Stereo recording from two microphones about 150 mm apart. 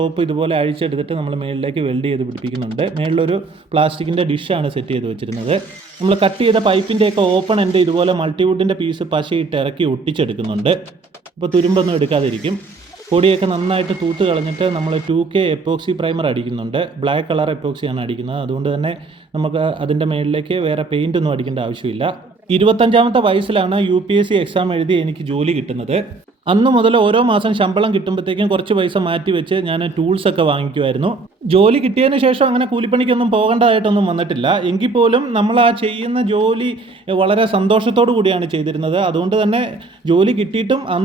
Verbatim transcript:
Top ഇതുപോലെ അഴിച്ചെടുത്തിട്ട് നമ്മൾ മേളിലേക്ക് വെൽഡ് ചെയ്ത് പിടിപ്പിക്കുന്നുണ്ട്. മേളിലൊരു പ്ലാസ്റ്റിക്കിൻ്റെ ഡിഷാണ് സെറ്റ് ചെയ്ത് വെച്ചിരുന്നത്. നമ്മൾ കട്ട് ചെയ്ത പൈപ്പിൻ്റെയൊക്കെ ഓപ്പൺ എൻഡ് ഇതുപോലെ മൾട്ടിവുഡിൻ്റെ പീസ് പശയിട്ട് ഇറക്കി ഒട്ടിച്ചെടുക്കുന്നുണ്ട്. അപ്പോൾ തുരുമ്പൊന്നും എടുക്കാതിരിക്കും. പൊടിയൊക്കെ നന്നായിട്ട് തൂത്ത് കളഞ്ഞിട്ട് നമ്മൾ ടു കെ എപ്പോക്സി പ്രൈമർ അടിക്കുന്നുണ്ട്. ബ്ലാക്ക് കളർ എപ്പോക്സിയാണ് അടിക്കുന്നത്. അതുകൊണ്ട് തന്നെ നമുക്ക് അതിൻ്റെ മേളിലേക്ക് വേറെ പെയിൻ്റ് ഒന്നും അടിക്കേണ്ട ആവശ്യമില്ല. ഇരുപത്തഞ്ചാമത്തെ വയസ്സിലാണ് U P S C exam എഴുതി എനിക്ക് ജോലി കിട്ടുന്നത്. അന്ന് മുതൽ ഓരോ മാസം ശമ്പളം കിട്ടുമ്പോഴത്തേക്കും കുറച്ച് പൈസ മാറ്റി വെച്ച് ഞാൻ ടൂൾസൊക്കെ വാങ്ങിക്കുമായിരുന്നു. ജോലി കിട്ടിയതിന് ശേഷം അങ്ങനെ കൂലിപ്പണിക്കൊന്നും പോകേണ്ടതായിട്ടൊന്നും വന്നിട്ടില്ല. എങ്കിൽ പോലും നമ്മൾ ആ ചെയ്യുന്ന ജോലി വളരെ സന്തോഷത്തോടു കൂടിയാണ് ചെയ്തിരുന്നത്. അതുകൊണ്ട് തന്നെ ജോലി കിട്ടിയിട്ടും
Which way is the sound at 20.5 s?
35° right (ahead or behind).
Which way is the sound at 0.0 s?
35° right (ahead or behind).